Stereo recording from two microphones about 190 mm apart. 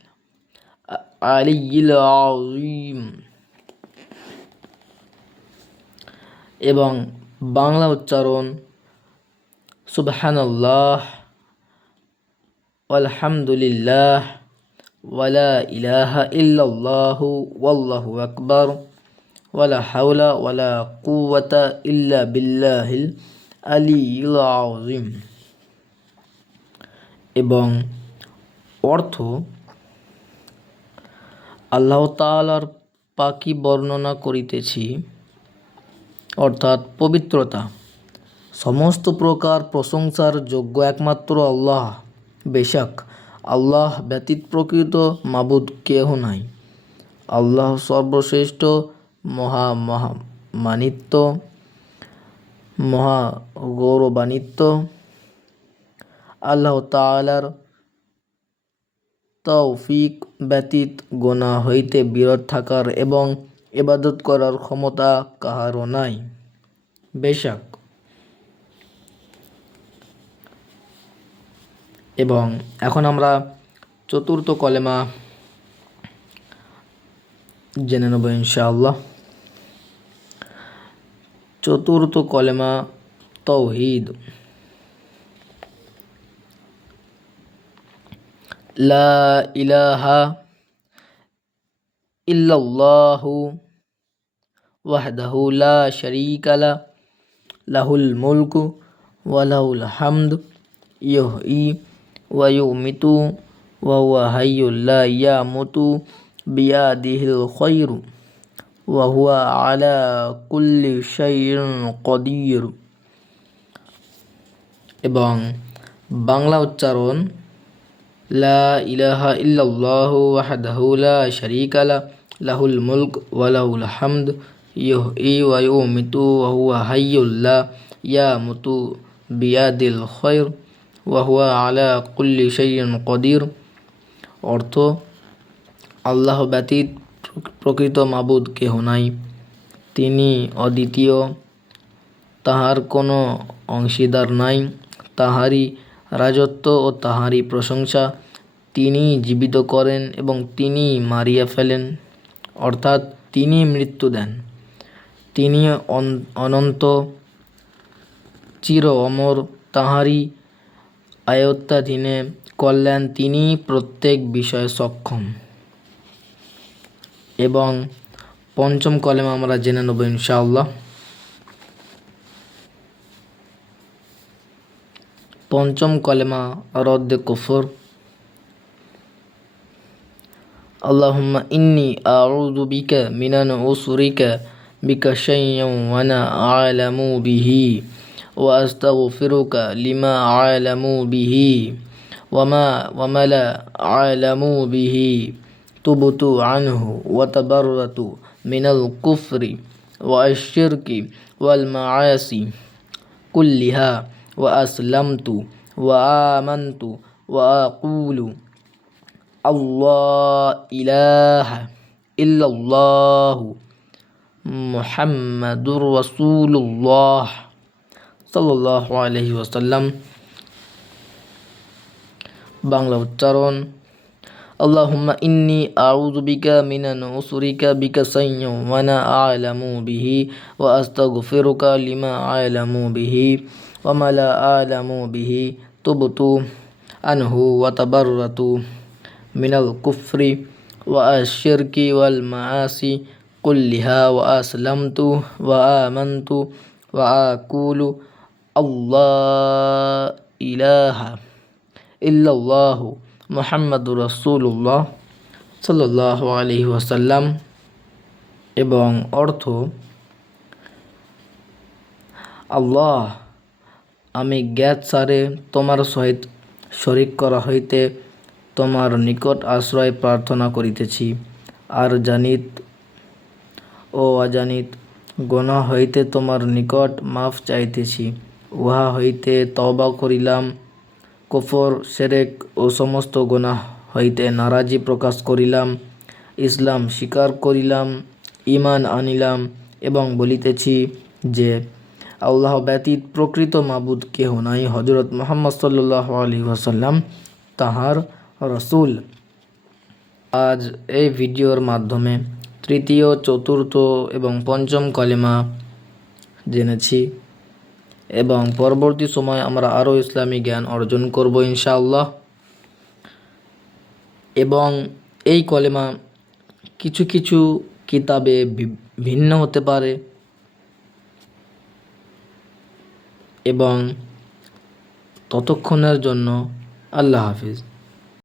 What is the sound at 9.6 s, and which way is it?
Speech, 10° left (ahead or behind).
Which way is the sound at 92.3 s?
5° left (ahead or behind).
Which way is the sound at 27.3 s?
10° left (ahead or behind).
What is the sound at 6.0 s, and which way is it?
Speech, 5° left (ahead or behind).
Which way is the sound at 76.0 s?
10° left (ahead or behind).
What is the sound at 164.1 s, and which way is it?
Speech, 5° left (ahead or behind).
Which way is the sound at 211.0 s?
5° left (ahead or behind).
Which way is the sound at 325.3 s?
5° left (ahead or behind).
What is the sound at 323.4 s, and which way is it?
Speech, 5° left (ahead or behind).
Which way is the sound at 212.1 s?
5° left (ahead or behind).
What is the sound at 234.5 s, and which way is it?
Speech, 15° left (ahead or behind).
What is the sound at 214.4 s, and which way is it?
Speech, 5° left (ahead or behind).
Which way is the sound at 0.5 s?
5° left (ahead or behind).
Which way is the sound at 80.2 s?
10° left (ahead or behind).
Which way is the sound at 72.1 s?
5° left (ahead or behind).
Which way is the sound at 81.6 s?
10° left (ahead or behind).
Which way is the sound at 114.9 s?
Centre (ahead or behind).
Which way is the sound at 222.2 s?
5° left (ahead or behind).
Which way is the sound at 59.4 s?
15° left (ahead or behind).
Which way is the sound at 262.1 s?
5° left (ahead or behind).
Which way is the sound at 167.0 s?
5° left (ahead or behind).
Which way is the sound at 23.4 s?
15° left (ahead or behind).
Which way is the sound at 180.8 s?
Centre (ahead or behind).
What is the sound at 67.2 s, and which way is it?
Speech, 5° left (ahead or behind).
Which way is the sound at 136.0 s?
Centre (ahead or behind).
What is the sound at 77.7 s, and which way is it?
Speech, 5° left (ahead or behind).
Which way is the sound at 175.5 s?
5° left (ahead or behind).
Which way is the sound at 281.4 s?
10° left (ahead or behind).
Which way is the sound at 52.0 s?
10° left (ahead or behind).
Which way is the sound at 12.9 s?
10° left (ahead or behind).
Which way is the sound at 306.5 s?
10° left (ahead or behind).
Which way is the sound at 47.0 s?
15° left (ahead or behind).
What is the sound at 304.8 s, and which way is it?
Speech, centre (ahead or behind).